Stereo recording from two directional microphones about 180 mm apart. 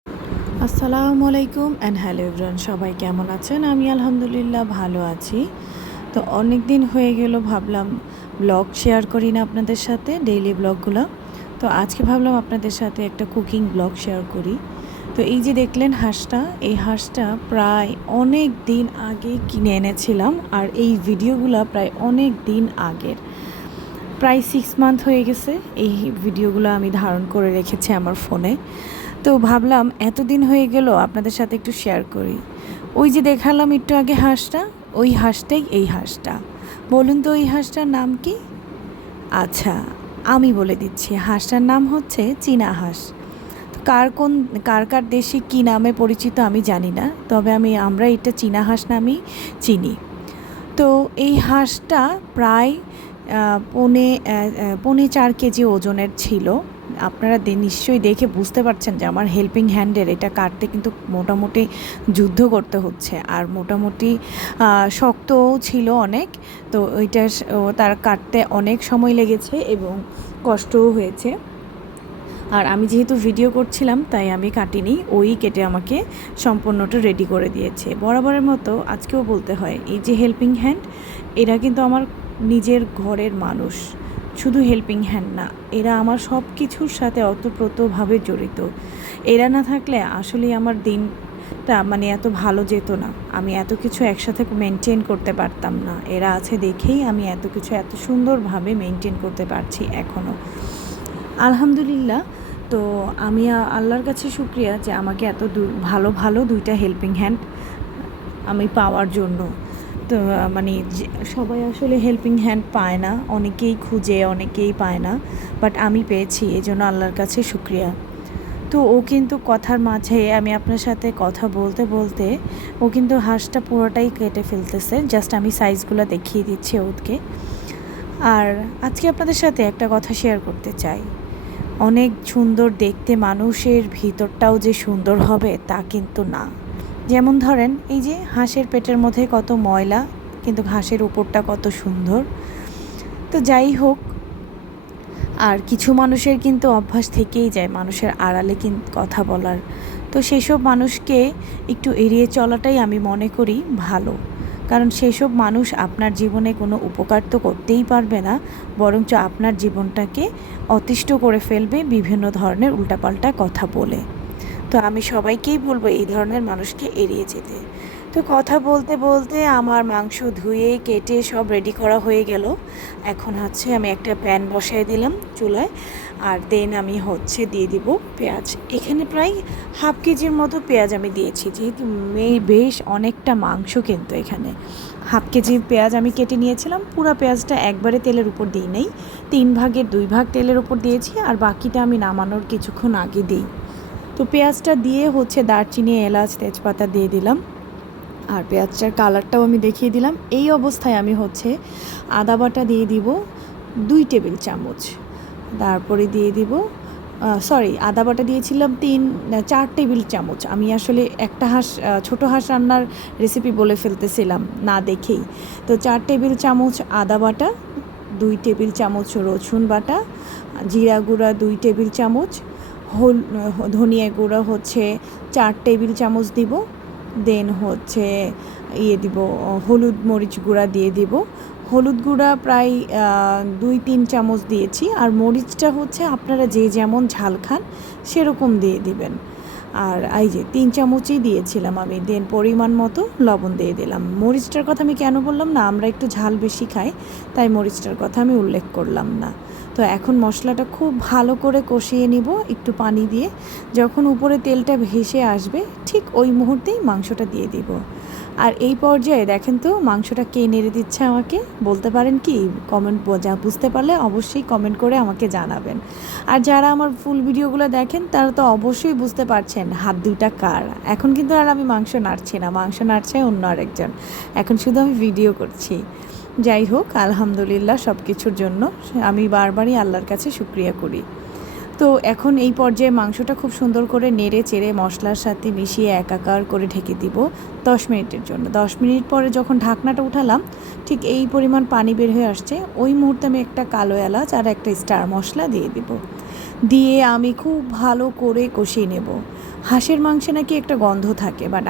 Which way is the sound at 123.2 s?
55° right (ahead or behind).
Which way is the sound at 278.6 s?
45° right (ahead or behind).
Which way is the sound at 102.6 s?
35° right (ahead or behind).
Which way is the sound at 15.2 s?
45° right (ahead or behind).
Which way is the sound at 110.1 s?
50° right (ahead or behind).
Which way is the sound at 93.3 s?
45° right (ahead or behind).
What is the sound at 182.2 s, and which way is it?
A woman's voice, 50° right (ahead or behind).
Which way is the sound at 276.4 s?
50° right (ahead or behind).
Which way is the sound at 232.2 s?
45° right (ahead or behind).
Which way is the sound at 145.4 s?
50° right (ahead or behind).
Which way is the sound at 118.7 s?
50° right (ahead or behind).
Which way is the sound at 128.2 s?
50° right (ahead or behind).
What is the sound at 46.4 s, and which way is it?
Speech, 60° right (ahead or behind).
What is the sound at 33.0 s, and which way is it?
Speech, 60° right (ahead or behind).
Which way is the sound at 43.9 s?
60° right (ahead or behind).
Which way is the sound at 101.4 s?
40° right (ahead or behind).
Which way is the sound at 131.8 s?
50° right (ahead or behind).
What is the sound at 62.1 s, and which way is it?
Speech, 50° right (ahead or behind).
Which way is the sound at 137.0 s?
55° right (ahead or behind).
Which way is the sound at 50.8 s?
55° right (ahead or behind).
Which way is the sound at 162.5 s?
50° right (ahead or behind).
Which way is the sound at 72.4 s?
35° right (ahead or behind).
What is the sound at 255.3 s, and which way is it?
A woman's voice, 45° right (ahead or behind).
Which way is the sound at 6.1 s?
50° right (ahead or behind).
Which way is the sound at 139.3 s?
50° right (ahead or behind).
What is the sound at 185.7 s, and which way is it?
A woman's voice, 40° right (ahead or behind).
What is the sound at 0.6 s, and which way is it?
Speech, 35° right (ahead or behind).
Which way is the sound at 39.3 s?
55° right (ahead or behind).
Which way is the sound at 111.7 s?
40° right (ahead or behind).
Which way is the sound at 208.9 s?
45° right (ahead or behind).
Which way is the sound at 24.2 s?
40° right (ahead or behind).